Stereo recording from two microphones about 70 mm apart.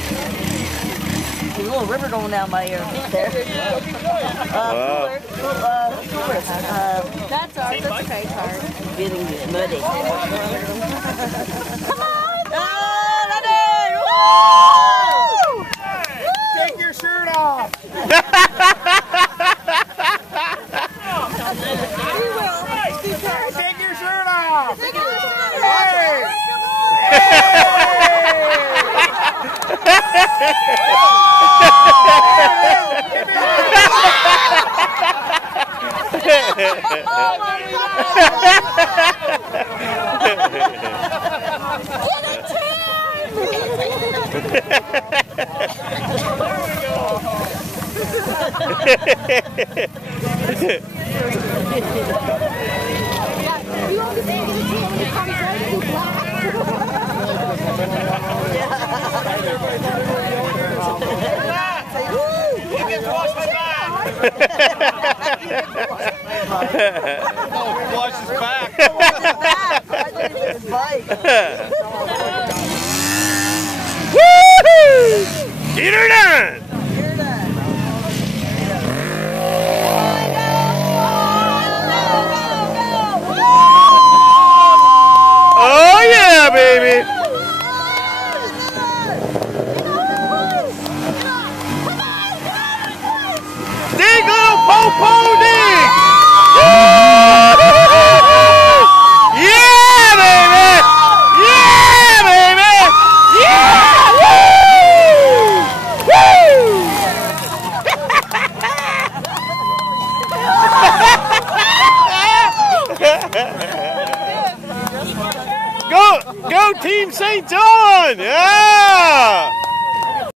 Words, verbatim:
There's a little river going down by your feet there. Uh, wow. Cooler. Uh, cooler. Uh, That's ours. That's okay. Ours. Getting muddy. Come on! Oh, Woo! Take your shirt off. You will. Take your shirt off. Take your shirt off. Hey! Oh my God! Get a ten! You want to get a You get to wash my back! Oh, wash his back! Wash his back! Wash his bike! Woo-hoo! Get her done! Get her done! Oh yeah, baby! Dig, little po-po, dig! Yeah, baby! Yeah, baby! Yeah! Woo! Woo! Go, go Team Saint John! Yeah!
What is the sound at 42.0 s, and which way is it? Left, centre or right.
Speech, right.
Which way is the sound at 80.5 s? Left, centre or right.
Centre.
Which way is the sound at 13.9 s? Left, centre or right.
Right.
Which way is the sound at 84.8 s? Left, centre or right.
Right.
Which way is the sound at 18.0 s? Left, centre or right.
Centre.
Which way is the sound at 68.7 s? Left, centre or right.
Centre.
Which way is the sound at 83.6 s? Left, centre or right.
Right.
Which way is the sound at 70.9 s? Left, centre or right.
Centre.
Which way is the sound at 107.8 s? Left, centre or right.
Centre.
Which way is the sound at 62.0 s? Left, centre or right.
Right.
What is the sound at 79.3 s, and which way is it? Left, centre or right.
Vehicle, right.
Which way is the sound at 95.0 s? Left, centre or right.
Centre.